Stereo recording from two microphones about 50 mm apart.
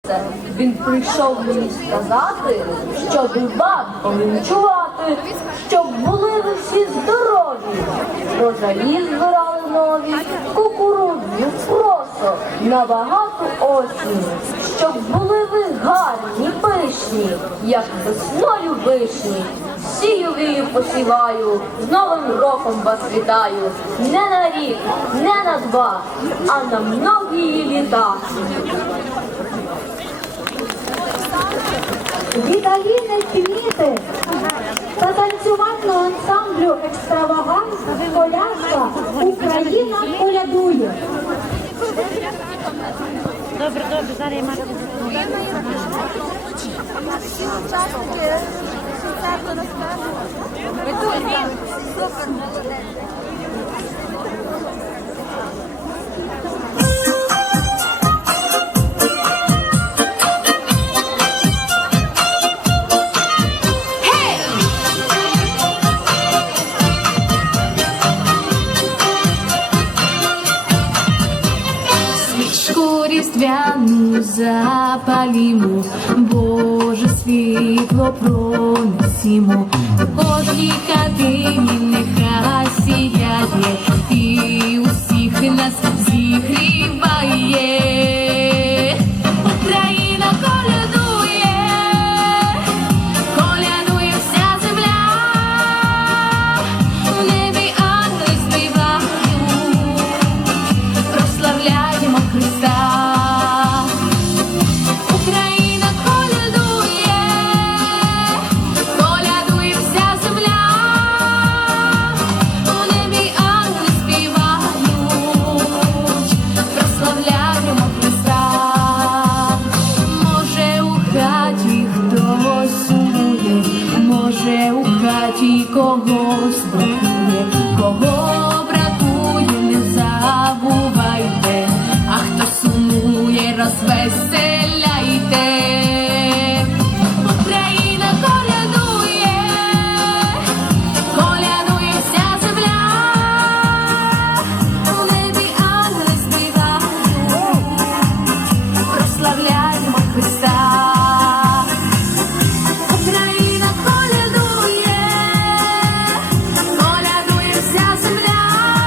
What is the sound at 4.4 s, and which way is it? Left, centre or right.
Speech, right.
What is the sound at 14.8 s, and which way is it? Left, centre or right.
A woman's voice, right.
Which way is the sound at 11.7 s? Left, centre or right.
Right.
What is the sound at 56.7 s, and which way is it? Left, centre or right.
Music, right.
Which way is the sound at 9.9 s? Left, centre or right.
Right.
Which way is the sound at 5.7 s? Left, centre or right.
Right.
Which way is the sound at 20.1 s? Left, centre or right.
Centre.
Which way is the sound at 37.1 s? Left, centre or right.
Left.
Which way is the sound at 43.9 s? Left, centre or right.
Centre.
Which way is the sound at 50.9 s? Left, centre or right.
Left.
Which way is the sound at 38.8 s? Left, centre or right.
Left.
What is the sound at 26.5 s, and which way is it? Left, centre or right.
A woman's voice, left.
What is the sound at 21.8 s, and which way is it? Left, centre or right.
Speech, centre.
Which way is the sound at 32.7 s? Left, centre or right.
Left.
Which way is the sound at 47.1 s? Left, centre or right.
Right.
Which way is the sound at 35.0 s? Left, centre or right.
Left.